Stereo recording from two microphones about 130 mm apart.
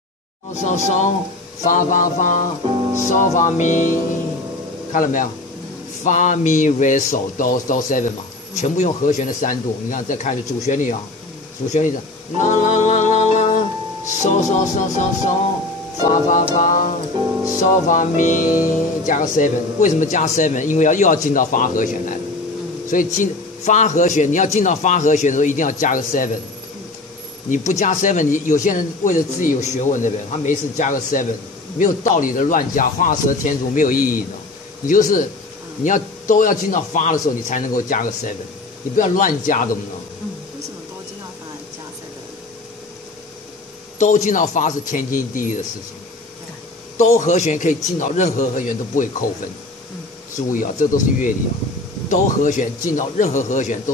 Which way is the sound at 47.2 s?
70° left (ahead or behind).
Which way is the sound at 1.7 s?
90° left.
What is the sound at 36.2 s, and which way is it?
A man's voice, 90° left.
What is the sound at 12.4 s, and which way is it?
Music, 70° left (ahead or behind).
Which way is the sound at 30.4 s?
90° left.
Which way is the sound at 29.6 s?
70° left (ahead or behind).